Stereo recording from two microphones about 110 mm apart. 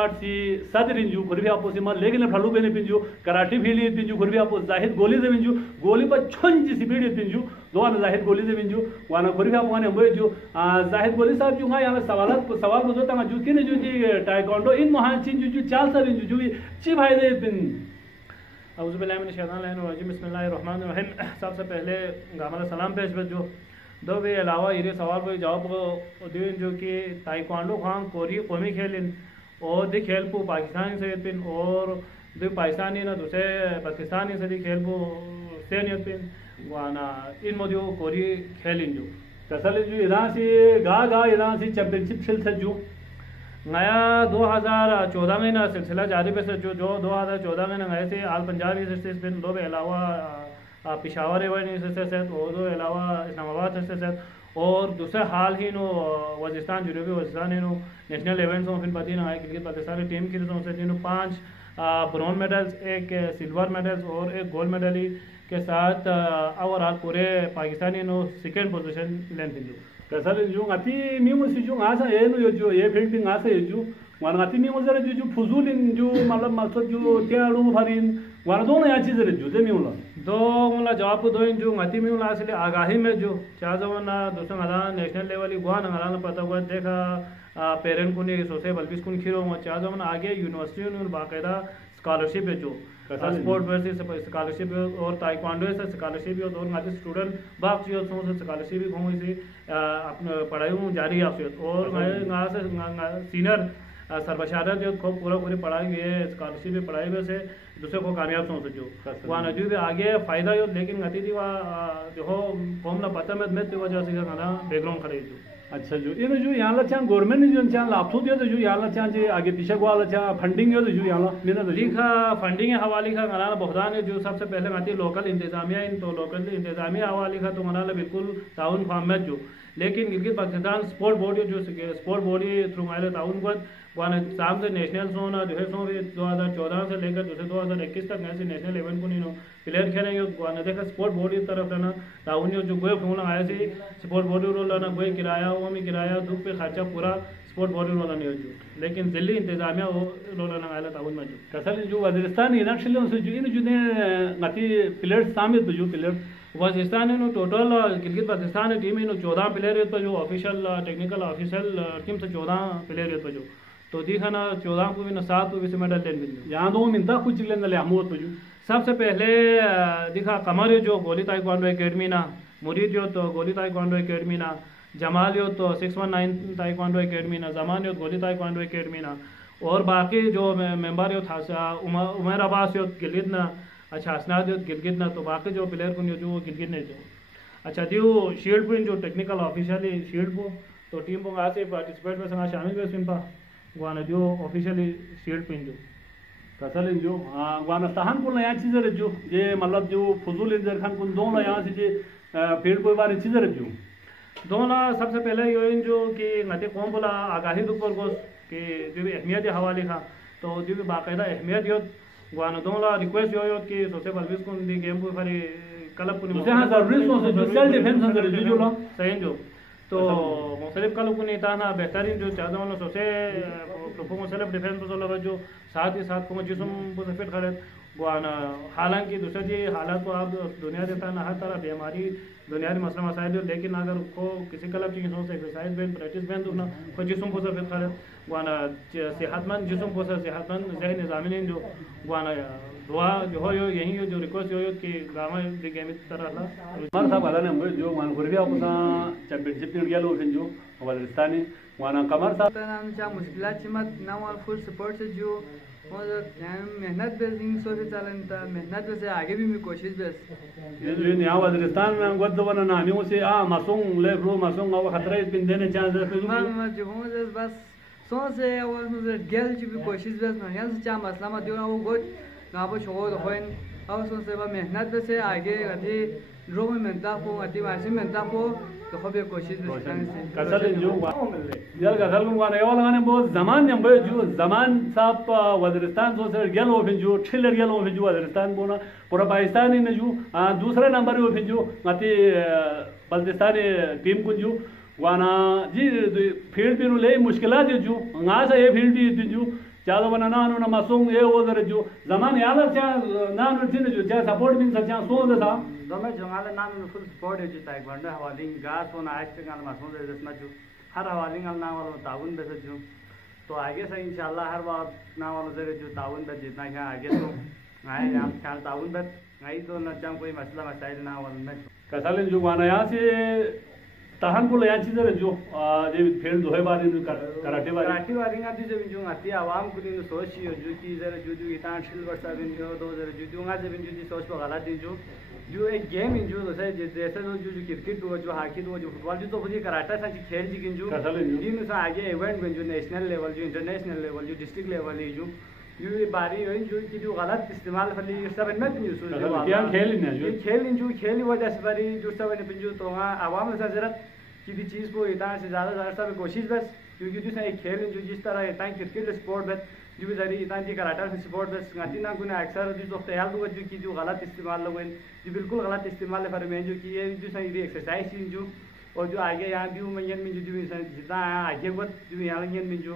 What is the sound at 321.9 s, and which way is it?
A man's voice, 5° right (ahead or behind).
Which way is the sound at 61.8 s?
45° left (ahead or behind).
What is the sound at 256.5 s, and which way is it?
A man's voice, 25° left (ahead or behind).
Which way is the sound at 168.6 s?
35° left (ahead or behind).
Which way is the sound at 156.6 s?
45° left (ahead or behind).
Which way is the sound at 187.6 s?
30° left (ahead or behind).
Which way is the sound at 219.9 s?
25° right (ahead or behind).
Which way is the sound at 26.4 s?
30° left (ahead or behind).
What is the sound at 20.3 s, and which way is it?
A man's voice, 10° left (ahead or behind).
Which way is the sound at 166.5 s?
15° right (ahead or behind).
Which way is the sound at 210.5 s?
30° left (ahead or behind).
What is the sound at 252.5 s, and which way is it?
A man's voice, 25° left (ahead or behind).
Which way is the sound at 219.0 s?
35° left (ahead or behind).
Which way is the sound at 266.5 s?
25° left (ahead or behind).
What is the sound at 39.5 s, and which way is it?
A man's voice, 25° right (ahead or behind).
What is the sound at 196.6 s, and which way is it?
A man's voice, 35° right (ahead or behind).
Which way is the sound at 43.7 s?
30° left (ahead or behind).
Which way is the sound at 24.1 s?
25° left (ahead or behind).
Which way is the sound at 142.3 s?
30° left (ahead or behind).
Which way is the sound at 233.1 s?
25° left (ahead or behind).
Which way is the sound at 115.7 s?
20° right (ahead or behind).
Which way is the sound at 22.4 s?
20° left (ahead or behind).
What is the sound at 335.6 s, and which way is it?
Speech, 25° left (ahead or behind).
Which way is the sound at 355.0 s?
25° left (ahead or behind).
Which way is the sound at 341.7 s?
25° left (ahead or behind).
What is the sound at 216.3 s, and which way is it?
A man's voice, 15° right (ahead or behind).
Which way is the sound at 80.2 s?
40° left (ahead or behind).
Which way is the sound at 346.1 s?
35° left (ahead or behind).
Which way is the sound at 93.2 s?
30° left (ahead or behind).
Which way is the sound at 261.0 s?
20° right (ahead or behind).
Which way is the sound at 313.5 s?
25° left (ahead or behind).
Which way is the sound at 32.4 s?
30° left (ahead or behind).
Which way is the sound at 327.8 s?
20° left (ahead or behind).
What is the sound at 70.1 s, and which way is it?
A man's voice, 20° right (ahead or behind).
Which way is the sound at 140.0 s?
35° left (ahead or behind).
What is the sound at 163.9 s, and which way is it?
Speech, 35° left (ahead or behind).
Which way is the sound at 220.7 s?
40° left (ahead or behind).